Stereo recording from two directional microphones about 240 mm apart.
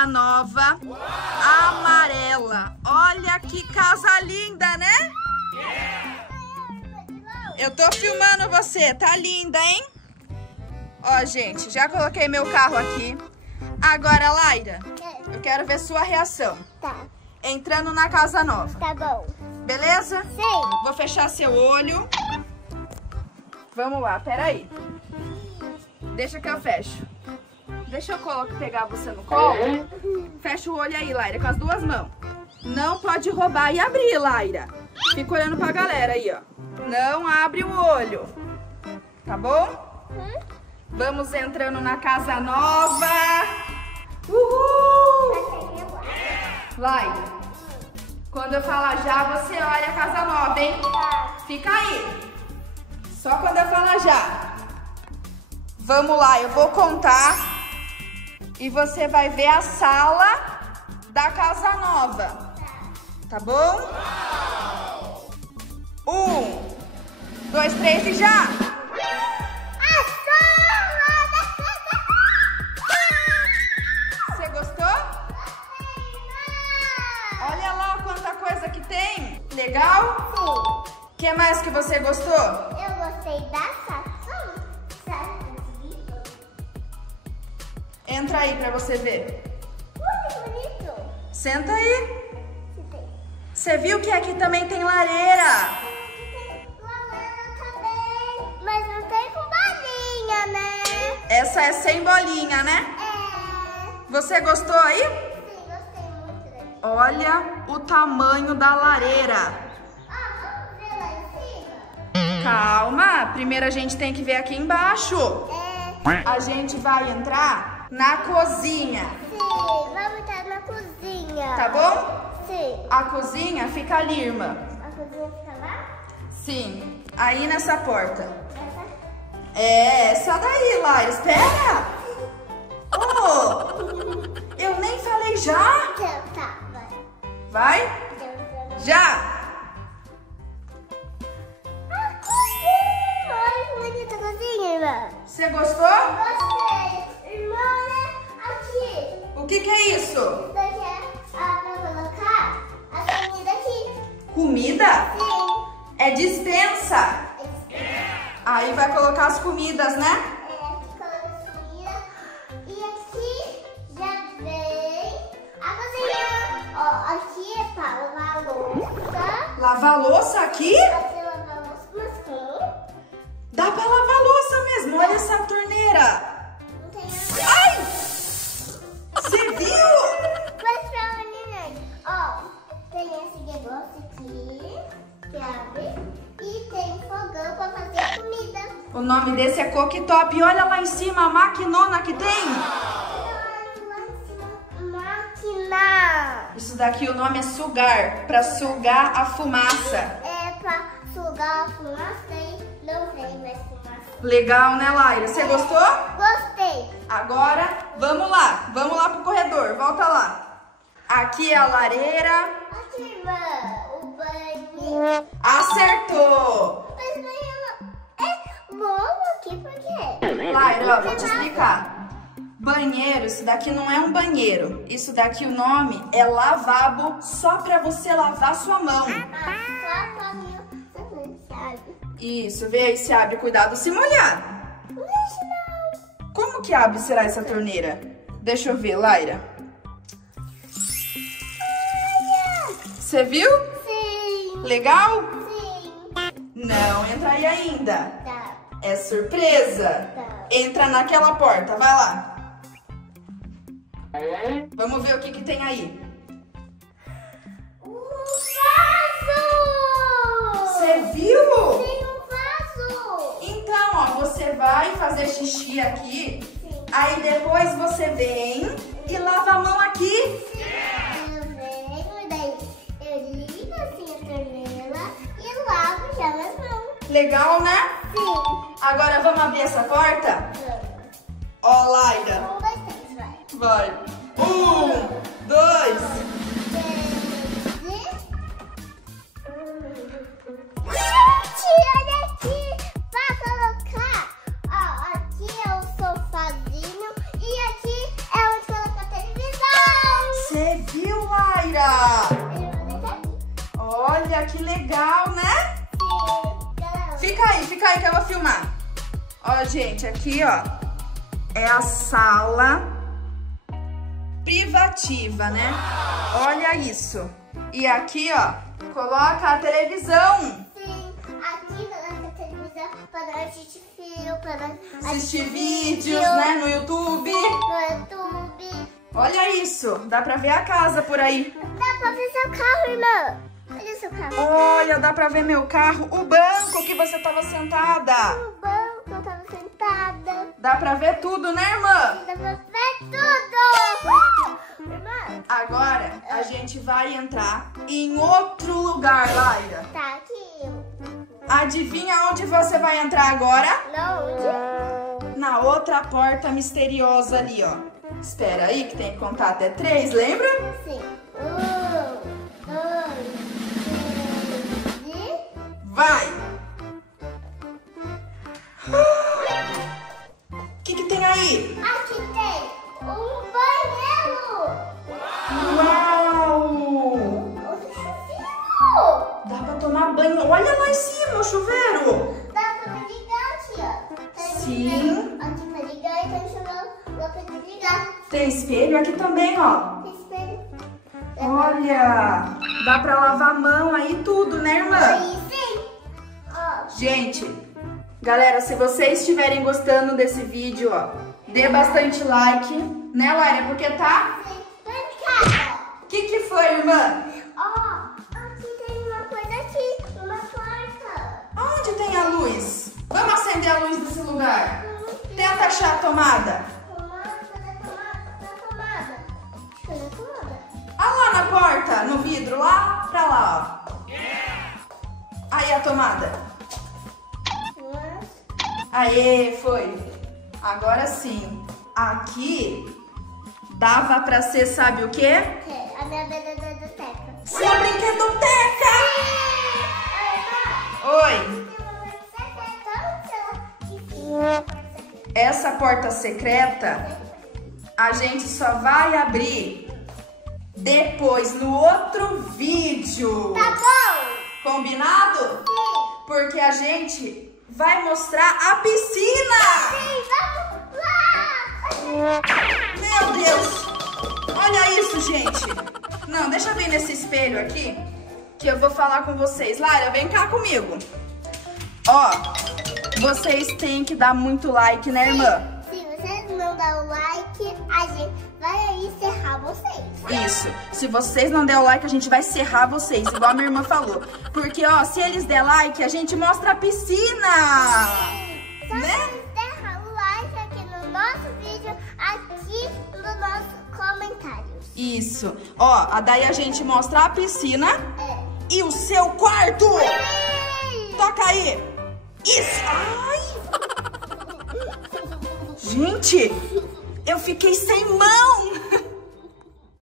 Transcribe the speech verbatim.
nova. Uau! Amarela. Olha que casa linda, né? Yeah! Eu tô filmando você. Tá linda, hein? Ó, gente, já coloquei meu carro aqui. Agora, Laira, eu quero ver sua reação. Tá. Entrando na casa nova. Tá bom. Beleza? Sim. Vou fechar seu olho. Vamos lá, peraí. Deixa que eu fecho. Deixa eu colocar, pegar você no colo. Fecha o olho aí, Laira, com as duas mãos. Não pode roubar e abrir, Laira. Fica olhando pra galera aí, ó. Não abre o olho. Tá bom? Hum? Vamos entrando na casa nova. Uhul! Laira, quando eu falar já, você olha a casa nova, hein? Fica aí. Só quando eu falar já. Vamos lá, eu vou contar. E você vai ver a sala da casa nova. Tá bom? Um, dois, três e já! A sala da casa nova! Você gostou? Olha lá quanta coisa que tem. Legal? Sim. O que mais que você gostou? Eu gostei da sala. Entra aí pra você ver. Muito bonito. Senta aí. Você viu que aqui também tem lareira? Tem lareira também. Mas não tem com bolinha, né? Essa é sem bolinha, né? É. Você gostou aí? Sim, gostei muito daqui. Olha o tamanho da lareira. Ah, vamos ver lá em cima? Calma. Primeiro a gente tem que ver aqui embaixo. É. A gente vai entrar na cozinha. Sim, vamos entrar na cozinha. Tá bom? Sim. A cozinha fica ali, irmã. A cozinha fica lá? Sim, aí nessa porta. Essa? É, essa daí, Laira. Espera! Oh, eu nem falei já. Tá, vai. Vai? Já! A cozinha! Olha que bonita a cozinha, irmã. Você gostou? Gostei. Irmã, né? Aqui. O que que é isso? Isso daqui é ah, pra colocar a comida aqui. Comida? Sim. É dispensa? É dispensa. Aí vai colocar as comidas, né? É, aqui coloca as comidas. E aqui já vem a cozinha. Ó, aqui é pra lavar a louça. Lavar a louça aqui? Pode ser lavar a louça, mas como? Dá pra lavar a louça mesmo. Olha essa torneira. Ai! Você viu? Mas pra menina, ó, tem esse negócio aqui, que abre, e tem fogão pra fazer comida. O nome desse é cooktop. E olha lá em cima a maquinona que tem. Olha lá em cima, máquina. Isso daqui o nome é sugar, pra sugar a fumaça. É pra sugar a fumaça e não vem mais fumaça. Legal, né, Laira? Você gostou? Gostei. Agora, vamos lá. Vamos lá pro corredor. Volta lá. Aqui é a lareira. Aqui, irmã. O banho. Acertou. Mas, irmã, é bom aqui por quê? Laira, ó, vou te explicar. Banheiro, isso daqui não é um banheiro. Isso daqui, o nome é lavabo, só pra você lavar sua mão. Ah, só pra mim. Isso, vê aí se abre. Cuidado se molhar. Não. Como que abre, será, essa torneira? Deixa eu ver, Laira. Você viu? Sim. Legal? Sim. Não, entra aí ainda. Tá. É surpresa. Tá. Entra naquela porta, vai lá. Vamos ver o que que tem aí. O vaso! Você viu? Tem um vaso! Então, ó, você vai fazer xixi aqui. Sim. Aí depois você vem e lava a mão aqui. Sim. Eu venho e daí eu ligo assim a torneira e lavo já nas mãos. Legal, né? Sim. Agora vamos abrir essa porta? Vamos. Ó, Laida. Um, dois, três, vai. Vai. Um, dois. Gente, olha aqui. Pra colocar. Ó, aqui é o sofazinho e aqui é onde colocar a televisão. Você viu, Laira? Eu vou deixar aqui. Olha, que legal, né? Sim. Fica aí, fica aí que eu vou filmar. Ó, gente, aqui, ó. É a sala privativa, né? Olha isso. E aqui, ó, coloca a televisão. Sim, aqui coloca a televisão para assistir filme, para assistir vídeos, né? No YouTube. No YouTube. Olha isso, dá pra ver a casa por aí. Dá pra ver seu carro, irmã. Olha seu carro. Olha, dá pra ver meu carro. O banco que você tava sentada. O banco que eu tava sentada. Dá pra ver tudo, né, irmã? Dá pra ver tudo! Irmã! Agora a gente vai entrar em outro lugar, Laira. Tá aqui. Adivinha onde você vai entrar agora? Na onde? Na outra porta misteriosa ali, ó. Espera aí que tem que contar até três, lembra? Sim. Um, dois, três e... Vai! O que que tem aí? Aqui tem um banheiro! Uau! Outro chuveiro! Dá pra tomar banho. Olha lá em cima o chuveiro! Dá pra me ligar aqui, ó. Tem Sim. Aqui pra ligar e tem chuveiro lá pra ligar. Tem espelho aqui também, ó. Tem espelho. Olha! Dá pra lavar a mão aí tudo, né, irmã? Aí sim! Ó. Gente... Galera, se vocês estiverem gostando desse vídeo, ó, dê bastante like, né, Laira? Porque tá... O que que foi, irmã? Ó, aqui tem uma coisa aqui, uma porta. Onde tem a luz? Vamos acender a luz desse lugar. Tenta achar a tomada. Tomada, tomada, tomada. Acho que é tomada. Ah lá na porta, no vidro, lá pra lá, ó. Aí a tomada. Aê, foi. Agora sim. Aqui dava pra ser, sabe o quê? A minha brinquedoteca. Sua brinquedoteca! Oi. Essa porta secreta a gente só vai abrir depois no outro vídeo. Tá bom? Combinado? Sim. Porque a gente vai mostrar a piscina! Sim, vamos lá! Meu Deus! Olha isso, gente! Não, deixa eu vir nesse espelho aqui, que eu vou falar com vocês. Laira, vem cá comigo. Ó, vocês têm que dar muito like, né, irmã? Se vocês não dão like, a gente vai aí serrar vocês. Isso. Se vocês não der o like, a gente vai serrar vocês, igual a minha irmã falou. Porque, ó, se eles der like, a gente mostra a piscina. Só né? Se eles derram o like aqui no nosso vídeo, aqui no nosso comentário. Isso. Ó, daí a gente mostra a piscina é. E o seu quarto. Sim. Toca aí. Isso. Ai. Gente, eu fiquei sem mão.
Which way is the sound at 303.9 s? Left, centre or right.
Centre.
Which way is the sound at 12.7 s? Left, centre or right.
Centre.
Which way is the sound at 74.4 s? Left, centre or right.
Centre.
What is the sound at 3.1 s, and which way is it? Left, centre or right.
A woman's voice, centre.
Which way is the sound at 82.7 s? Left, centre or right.
Centre.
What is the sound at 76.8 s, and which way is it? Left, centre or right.
Music, centre.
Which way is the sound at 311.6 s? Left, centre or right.
Centre.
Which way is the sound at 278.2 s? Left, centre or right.
Centre.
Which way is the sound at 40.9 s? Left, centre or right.
Centre.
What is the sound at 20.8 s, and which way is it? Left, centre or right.
Speech, left.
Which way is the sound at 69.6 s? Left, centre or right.
Centre.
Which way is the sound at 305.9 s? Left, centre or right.
Centre.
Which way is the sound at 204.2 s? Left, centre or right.
Centre.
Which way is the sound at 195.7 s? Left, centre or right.
Centre.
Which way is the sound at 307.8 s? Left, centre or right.
Centre.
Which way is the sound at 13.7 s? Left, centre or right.
Centre.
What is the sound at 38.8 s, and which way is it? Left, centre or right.
Music, centre.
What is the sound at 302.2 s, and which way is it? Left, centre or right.
Music, centre.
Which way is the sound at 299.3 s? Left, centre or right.
Centre.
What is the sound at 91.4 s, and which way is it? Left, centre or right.
A woman's voice, centre.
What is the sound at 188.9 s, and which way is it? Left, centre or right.
A woman's voice, centre.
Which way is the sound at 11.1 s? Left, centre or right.
Centre.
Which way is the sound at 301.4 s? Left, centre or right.
Centre.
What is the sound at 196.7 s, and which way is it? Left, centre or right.
A woman's voice, centre.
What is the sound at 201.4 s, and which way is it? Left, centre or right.
Music, centre.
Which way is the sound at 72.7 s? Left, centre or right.
Centre.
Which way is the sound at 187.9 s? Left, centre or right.
Centre.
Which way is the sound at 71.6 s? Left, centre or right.
Centre.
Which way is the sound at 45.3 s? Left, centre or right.
Centre.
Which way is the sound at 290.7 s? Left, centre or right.
Centre.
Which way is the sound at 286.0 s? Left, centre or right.
Centre.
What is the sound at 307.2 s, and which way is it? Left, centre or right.
Music, centre.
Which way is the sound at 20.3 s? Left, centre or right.
Centre.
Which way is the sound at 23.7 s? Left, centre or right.
Centre.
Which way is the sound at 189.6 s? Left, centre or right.
Centre.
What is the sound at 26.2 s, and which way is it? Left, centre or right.
A woman's voice, centre.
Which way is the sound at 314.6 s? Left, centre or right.
Left.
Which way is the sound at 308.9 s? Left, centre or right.
Centre.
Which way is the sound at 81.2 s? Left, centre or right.
Centre.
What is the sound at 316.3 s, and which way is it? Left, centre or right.
Speech, centre.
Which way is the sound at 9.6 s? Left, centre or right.
Left.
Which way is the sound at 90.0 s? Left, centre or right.
Centre.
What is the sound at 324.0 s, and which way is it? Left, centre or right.
Child singing, centre.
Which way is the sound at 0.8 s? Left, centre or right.
Centre.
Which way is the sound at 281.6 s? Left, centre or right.
Left.